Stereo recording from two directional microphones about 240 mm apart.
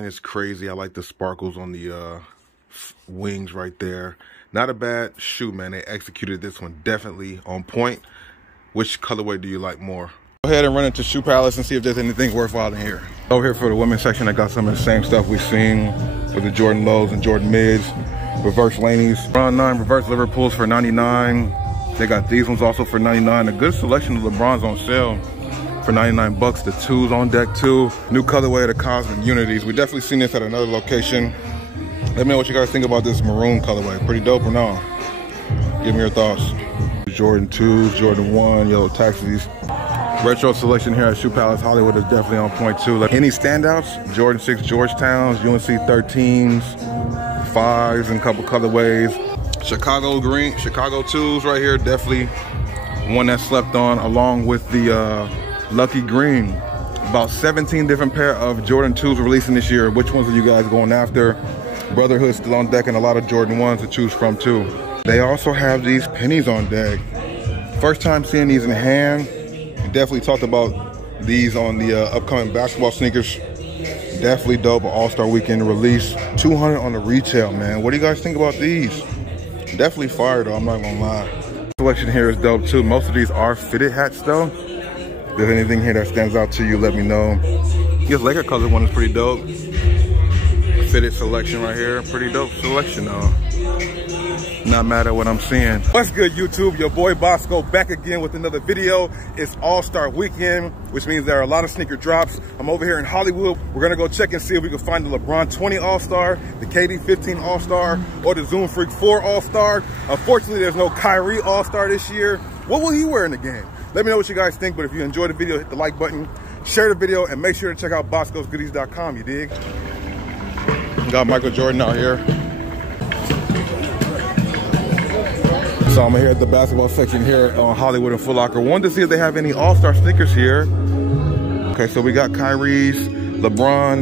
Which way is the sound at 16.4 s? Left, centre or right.
Centre.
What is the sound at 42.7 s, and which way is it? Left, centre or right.
Speech, centre.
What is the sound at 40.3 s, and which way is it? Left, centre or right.
Speech, centre.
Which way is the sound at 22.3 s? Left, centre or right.
Centre.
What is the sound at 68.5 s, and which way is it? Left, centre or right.
A man's voice, centre.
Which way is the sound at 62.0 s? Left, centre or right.
Right.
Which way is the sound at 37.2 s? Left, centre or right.
Right.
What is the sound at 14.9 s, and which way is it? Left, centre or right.
Speech, right.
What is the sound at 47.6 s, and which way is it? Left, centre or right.
A man's voice, centre.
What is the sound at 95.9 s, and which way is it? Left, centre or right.
Speech, centre.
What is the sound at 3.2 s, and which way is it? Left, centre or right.
Speech, centre.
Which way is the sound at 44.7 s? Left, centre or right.
Centre.